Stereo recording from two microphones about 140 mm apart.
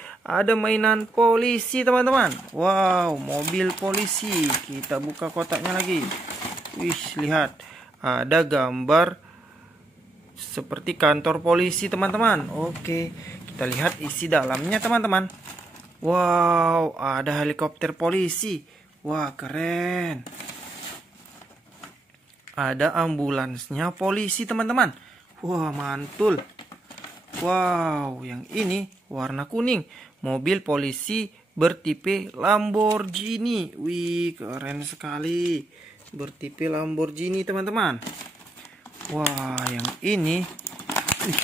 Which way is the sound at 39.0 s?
5° right (ahead or behind).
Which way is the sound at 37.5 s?
5° left (ahead or behind).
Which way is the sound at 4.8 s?
15° right (ahead or behind).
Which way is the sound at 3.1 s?
20° right (ahead or behind).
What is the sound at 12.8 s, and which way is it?
Speech, 20° left (ahead or behind).